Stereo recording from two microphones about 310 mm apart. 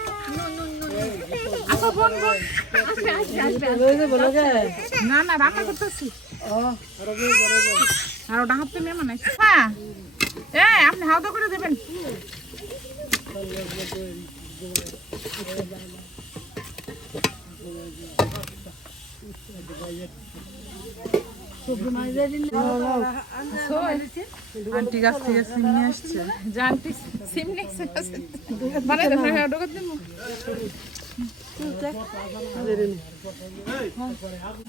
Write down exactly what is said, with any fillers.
আচ্ছা বোন বোন আসবে আসবে আসবে না না রান্না করতেছি ও আর ওটা হাতে মেমন আছে হ্যাঁ এ আপনি হাওয়া করে দেবেন আন্টি গাছ থেকে সিম নিয়ে আসছে যে আন্টি সিম নিয়েছে মানে ঢোকাতে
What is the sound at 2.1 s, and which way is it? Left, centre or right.
Speech, left.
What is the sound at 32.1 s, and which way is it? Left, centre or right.
Speech, left.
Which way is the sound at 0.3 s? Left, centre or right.
Left.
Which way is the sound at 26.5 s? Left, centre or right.
Centre.